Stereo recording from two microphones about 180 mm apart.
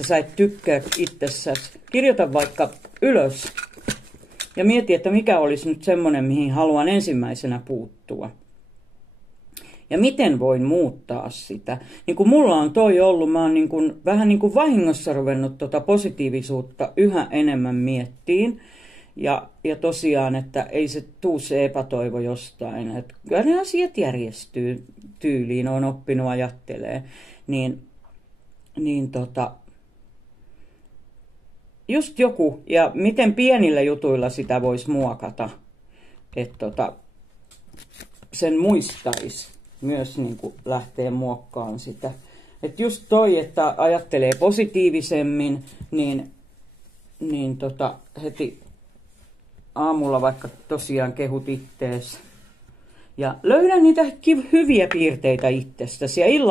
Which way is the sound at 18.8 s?
Centre (ahead or behind).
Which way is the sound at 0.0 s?
5° left (ahead or behind).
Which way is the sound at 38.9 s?
25° left (ahead or behind).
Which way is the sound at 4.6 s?
5° left (ahead or behind).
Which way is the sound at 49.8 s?
5° left (ahead or behind).